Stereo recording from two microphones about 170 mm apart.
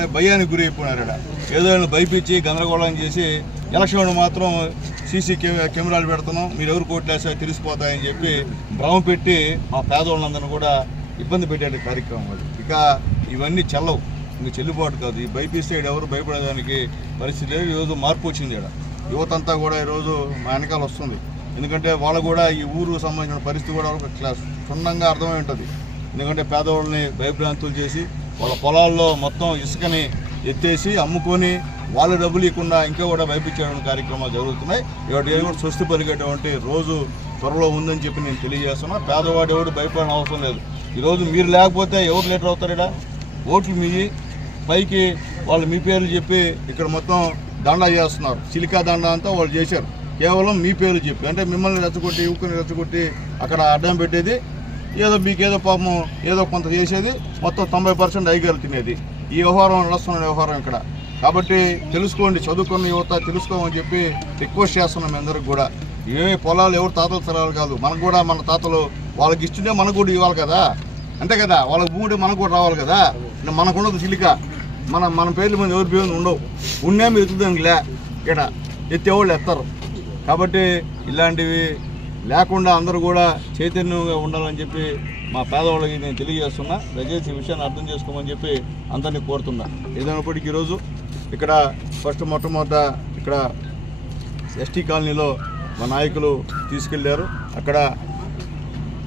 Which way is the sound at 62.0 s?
25° right (ahead or behind).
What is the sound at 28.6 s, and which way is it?
Speech, 30° right (ahead or behind).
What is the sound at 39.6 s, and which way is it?
Speech, 25° right (ahead or behind).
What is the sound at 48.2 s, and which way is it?
Speech, 25° right (ahead or behind).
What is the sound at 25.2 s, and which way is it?
Speech, 25° right (ahead or behind).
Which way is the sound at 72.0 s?
15° right (ahead or behind).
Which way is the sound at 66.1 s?
30° right (ahead or behind).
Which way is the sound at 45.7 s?
30° right (ahead or behind).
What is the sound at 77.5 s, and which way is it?
Speech, 15° right (ahead or behind).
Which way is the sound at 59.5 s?
25° right (ahead or behind).